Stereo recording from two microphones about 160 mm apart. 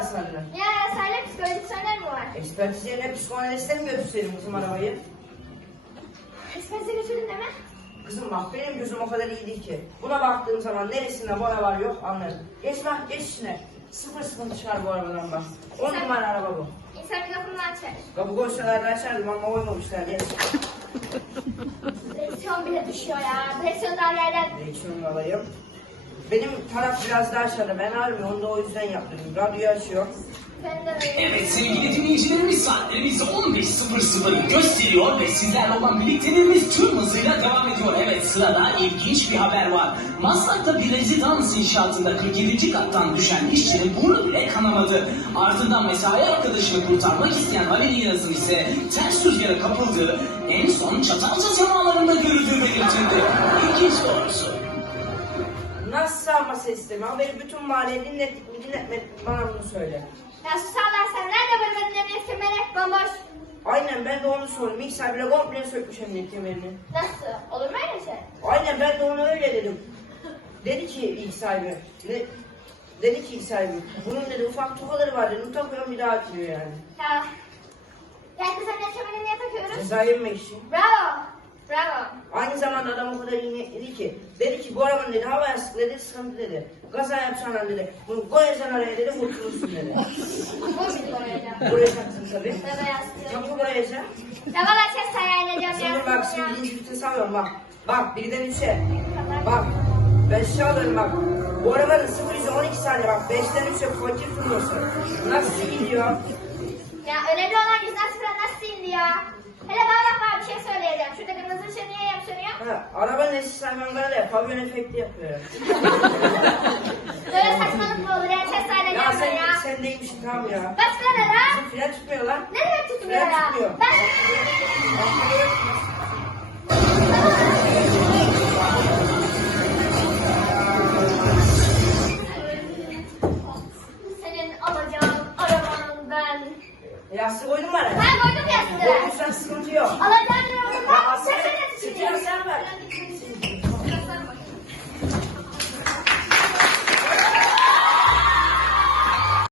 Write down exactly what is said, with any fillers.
Ya Zeynep psikolojik sorunlar mı var? Ekspertizlerine psikanaliste mi götürseydim kızım arabayı? Ekspertize götürdün değil mi? Kızım bak benim gözüm o kadar iyi değil ki. Buna baktığım zaman neresinde boya var yok anlarım. Geç bak geç içine. Sıfır sıkıntı çıkar bu arabadan bak. On numara araba bu. İnsan bir kapını açar. Kapı koysalar da açardım ama koymamışlar diye. Direksiyon bile düşüyor ya. Direksiyon daha yerden. Direksiyonu alayım. Benim taraf biraz daha aşağıda. Ben ağrımıyor. Onu da o yüzden yaptım. Radyoyu açıyor. Evet sevgili dinleyicilerimiz, saatlerimiz on beş sıfır sıfır gösteriyor ve sizlerle olan birlikteliğimiz tüm hızıyla devam ediyor. Evet sırada ilginç bir haber var. Maslak'ta bir rezidans inşaatında kırk yedinci kattan düşen işçinin burnu bile kanamadı. Ardından mesai arkadaşını kurtarmak isteyen Halil Yağız'ın ise ters rüzgara kapıldığı, en son Çatalca semalarında görüldüğü belirtildi. İlginç doğrusu. Nasıl sağma sistemi? Haberi bütün mahalleye dinlettik mi dinletmedik bana bunu söyle. Ya susarlar sen nerede böyle emniyet kemeri? Bomboş. Aynen ben de onu sordum. Mikser bile komple sökmüş emniyet kemerini. Nasıl? Olur mu öyle şey? Aynen ben de ona öyle dedim. Dedi ki ilk sahibi. Ne? Dedi ki ilk sahibi. Bunun dedi ufak tokaları var dedim. Takıyorum bir daha atıyor yani. Ya. Ya biz emniyet kemerini niye takıyoruz? Ceza yemek için. Bravo. Bravo. Aynı zamanda adam o kadar iyi niyetli ki. Dedi ki bu arabanın dedi havaya sık dedi sıkıntı dedi. Gaza yapsana dedi. Bunu koyacaksın araya dedi kurtulursun dedi. Bu mu koyacağım? Koyacaksın tabii. Tabii yastığım. Kapı koyacaksın. Ya valla ses hayal ediyorum. Şimdi bak şimdi birinci vites alıyorum bak. Bak birden üçe. Bak. Beşe alıyorum bak. Bu arabanın sıfır yüze on iki saniye bak. Beşten üçe fakir turnuyorsun. Nasıl gidiyor? Ya önemli olan yüzden sıfıra nasıl indi ya? Hele bana bak bana bir şey söyleyeceğim. Şurada kırmızı ışığı niye yapsınıyor? Ha, arabanın eski saymanları da pavyon efekti yapıyor. Böyle saçmalık mı olur ya? Ses halledeceğim ben ya. Ya sen, sen deymişsin tamam ya. Başka ne lan? Bizim fren tutmuyor lan. Ne demek tutmuyor ya? Tutmuyor. Ben... Senin alacağın arabanın ben. Yastığı koydun mu araya? Ben koydum yastığı. Koyduysan sıkıntı yok. Alacağım diyorum ben. Sen beni tutuyor. Sen ver.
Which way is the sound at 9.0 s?
Centre (ahead or behind).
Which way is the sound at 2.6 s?
Centre (ahead or behind).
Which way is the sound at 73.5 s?
5° right (ahead or behind).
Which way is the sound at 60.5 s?
Centre (ahead or behind).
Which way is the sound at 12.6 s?
Centre (ahead or behind).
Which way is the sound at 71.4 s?
Centre (ahead or behind).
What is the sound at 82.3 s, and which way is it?
A woman's voice, centre (ahead or behind).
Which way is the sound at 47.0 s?
25° right (ahead or behind).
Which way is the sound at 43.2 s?
25° right (ahead or behind).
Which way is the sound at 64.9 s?
Centre (ahead or behind).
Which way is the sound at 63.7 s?
Centre (ahead or behind).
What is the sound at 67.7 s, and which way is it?
A woman's voice, centre (ahead or behind).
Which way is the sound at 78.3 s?
Centre (ahead or behind).